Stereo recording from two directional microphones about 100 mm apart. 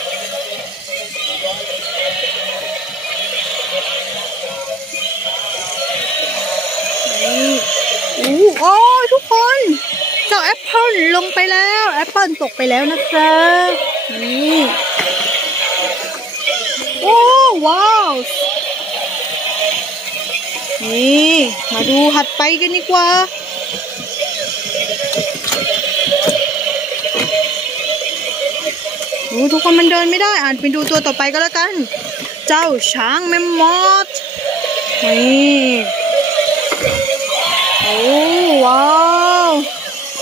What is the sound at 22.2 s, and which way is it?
Speech, 35° left (ahead or behind).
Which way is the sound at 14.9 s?
5° left (ahead or behind).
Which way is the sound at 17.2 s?
5° right (ahead or behind).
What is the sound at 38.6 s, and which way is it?
Speech, 35° right (ahead or behind).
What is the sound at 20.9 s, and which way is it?
Speech, 5° left (ahead or behind).